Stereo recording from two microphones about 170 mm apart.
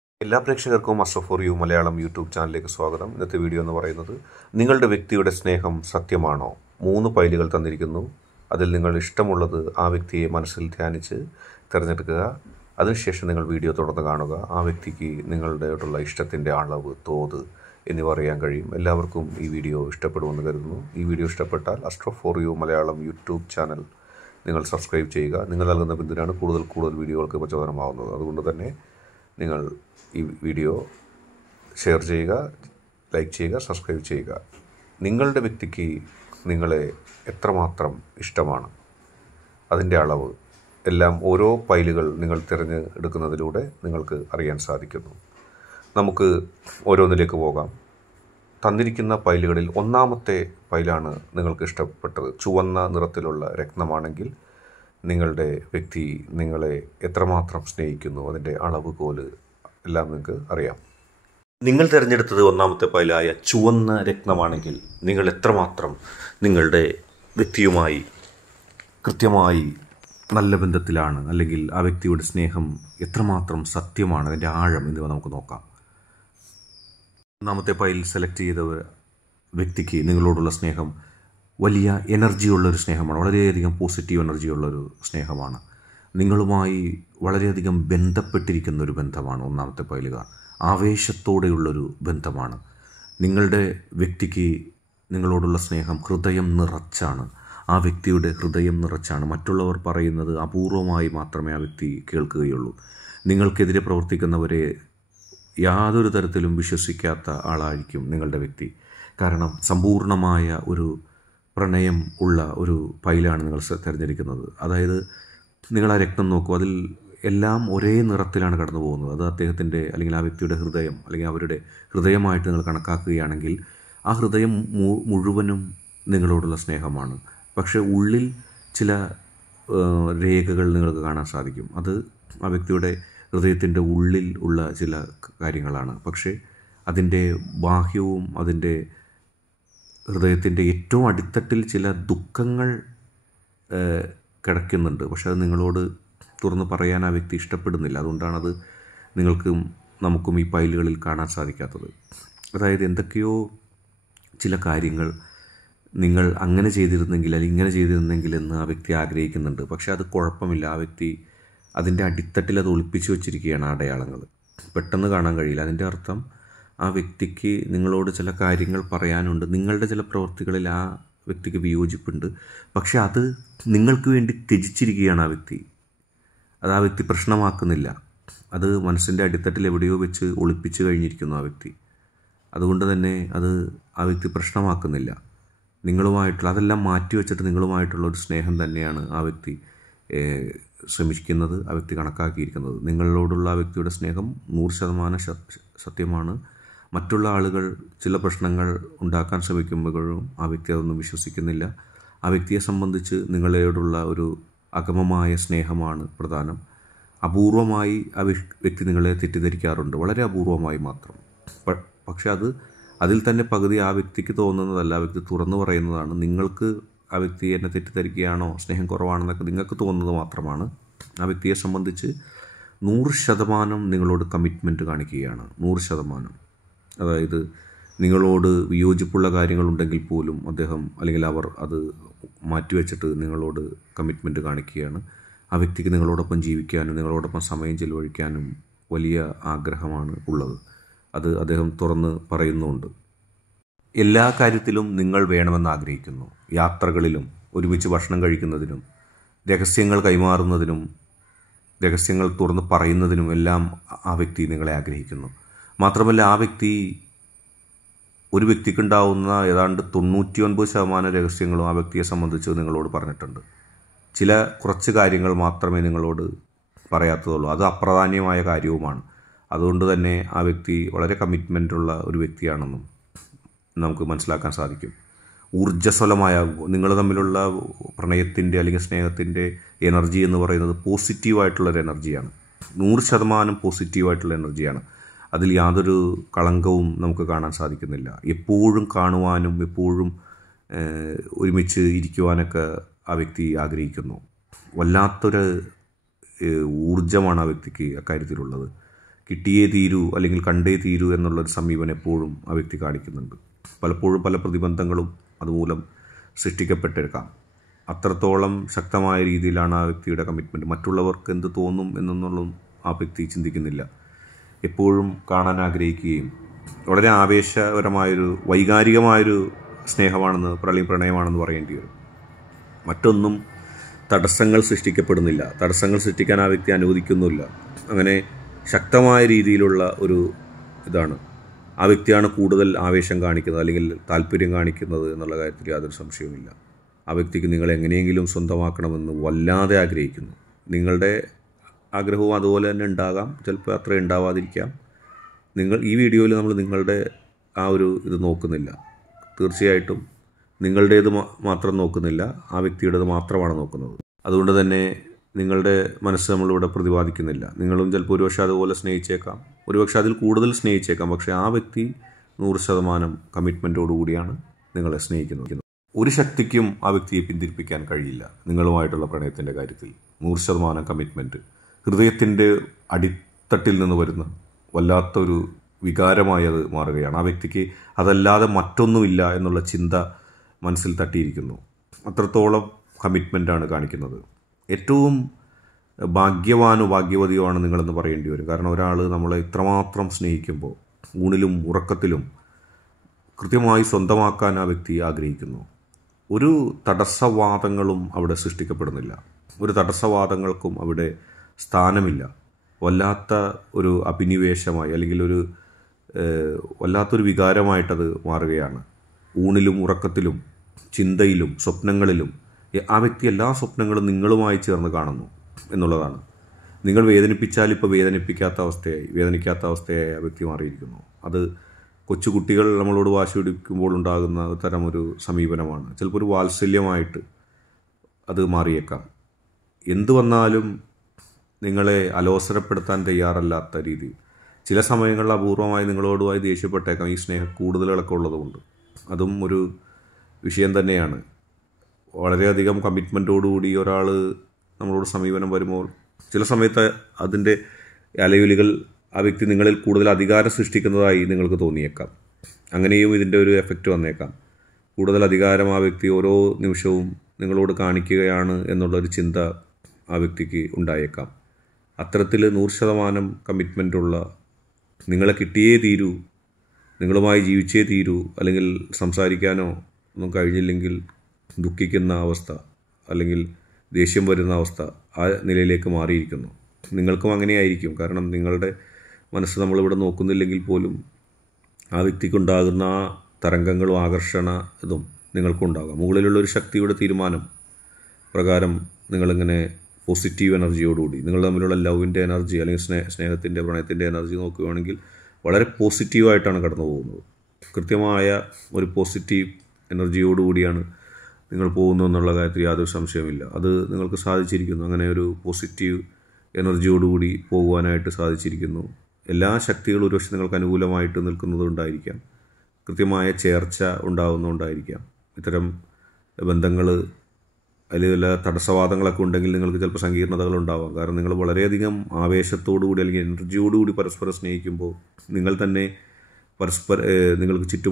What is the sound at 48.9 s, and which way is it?
Speech, 15° right (ahead or behind).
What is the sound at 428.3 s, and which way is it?
Speech, 20° right (ahead or behind).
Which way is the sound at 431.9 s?
20° right (ahead or behind).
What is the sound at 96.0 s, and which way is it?
Speech, 15° right (ahead or behind).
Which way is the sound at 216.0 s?
15° right (ahead or behind).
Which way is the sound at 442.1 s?
20° right (ahead or behind).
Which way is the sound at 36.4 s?
15° right (ahead or behind).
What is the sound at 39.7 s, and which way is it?
Speech, 15° right (ahead or behind).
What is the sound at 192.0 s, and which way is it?
Speech, 20° right (ahead or behind).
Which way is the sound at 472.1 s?
10° right (ahead or behind).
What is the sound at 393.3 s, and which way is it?
Speech, 20° right (ahead or behind).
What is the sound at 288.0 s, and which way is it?
Speech, 20° right (ahead or behind).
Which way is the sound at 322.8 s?
15° right (ahead or behind).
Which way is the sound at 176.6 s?
20° right (ahead or behind).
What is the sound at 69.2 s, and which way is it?
Speech, 30° right (ahead or behind).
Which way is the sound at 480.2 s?
10° right (ahead or behind).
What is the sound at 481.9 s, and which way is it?
Speech, 15° right (ahead or behind).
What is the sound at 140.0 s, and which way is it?
Speech, 20° right (ahead or behind).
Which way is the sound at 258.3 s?
20° right (ahead or behind).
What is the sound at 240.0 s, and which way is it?
Speech, 20° right (ahead or behind).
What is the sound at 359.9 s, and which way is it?
Speech, 20° right (ahead or behind).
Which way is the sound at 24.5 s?
15° right (ahead or behind).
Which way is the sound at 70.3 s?
15° right (ahead or behind).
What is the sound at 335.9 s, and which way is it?
Speech, 15° right (ahead or behind).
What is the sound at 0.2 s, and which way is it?
Speech, 20° right (ahead or behind).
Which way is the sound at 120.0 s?
20° right (ahead or behind).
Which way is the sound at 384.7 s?
15° right (ahead or behind).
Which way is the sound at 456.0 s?
15° right (ahead or behind).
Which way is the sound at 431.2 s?
20° right (ahead or behind).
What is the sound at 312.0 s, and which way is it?
Speech, 10° right (ahead or behind).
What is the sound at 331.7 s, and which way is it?
Speech, 15° right (ahead or behind).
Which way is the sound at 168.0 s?
15° right (ahead or behind).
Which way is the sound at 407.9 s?
20° right (ahead or behind).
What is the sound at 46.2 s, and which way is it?
Speech, 15° right (ahead or behind).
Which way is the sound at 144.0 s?
20° right (ahead or behind).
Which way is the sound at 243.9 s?
20° right (ahead or behind).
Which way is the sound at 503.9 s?
15° right (ahead or behind).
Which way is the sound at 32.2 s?
15° right (ahead or behind).